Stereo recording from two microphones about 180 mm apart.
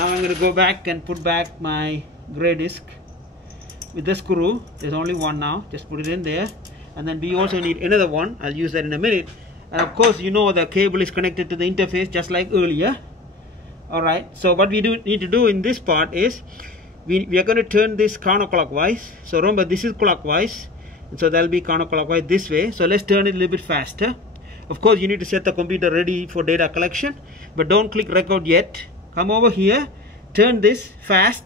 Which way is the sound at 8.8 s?
50° right (ahead or behind).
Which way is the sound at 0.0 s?
60° right (ahead or behind).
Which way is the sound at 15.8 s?
50° right (ahead or behind).